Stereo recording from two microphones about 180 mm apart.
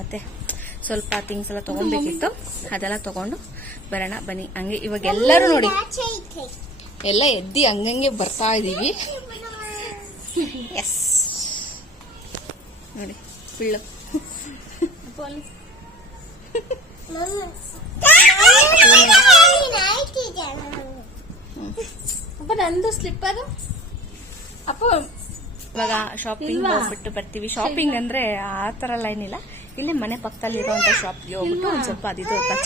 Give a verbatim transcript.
ಮತ್ತೆ ಸ್ವಲ್ಪ ಥಿಂಗ್ಸ್ ಎಲ್ಲ ತಗೊಬೇಕಿತ್ತು, ಅದೆಲ್ಲ ತಗೊಂಡು ಬರೋಣ ಬನ್ನಿ. ಹಂಗೆ ಇವಾಗ ಎಲ್ಲರೂ ನೋಡಿ ಎಲ್ಲ ಎದ್ದಿ ಹಂಗಂಗೆ ಬರ್ತಾ ಇದೀವಿ. ಎಸ್ ನೋಡಿ ಫುಲ್ಲು ಅಪ್ಪ ನಂದು ಸ್ಲಿಪ್ಪರು ಅಪ್ಪ. ಇವಾಗ ಶಾಪಿಂಗ್ ಹೋಗ್ಬಿಟ್ಟು ಬರ್ತೀವಿ. ಶಾಪಿಂಗ್ ಅಂದ್ರೆ ಆ ತರ ಎಲ್ಲ ಏನಿಲ್ಲ, ಇಲ್ಲೇ ಮನೆ ಪಕ್ಕದಲ್ಲಿ ಇರುವಂತ ಶಾಪ್ಗೆ ಹೋಗ್ಬಿಟ್ಟು ಒಂದ್ ಸ್ವಲ್ಪ ಅದಿದ್ದು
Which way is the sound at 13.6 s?
55° left (ahead or behind).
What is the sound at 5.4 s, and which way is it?
A child's voice, 20° left (ahead or behind).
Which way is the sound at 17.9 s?
10° left (ahead or behind).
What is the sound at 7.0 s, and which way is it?
A woman's voice, 35° left (ahead or behind).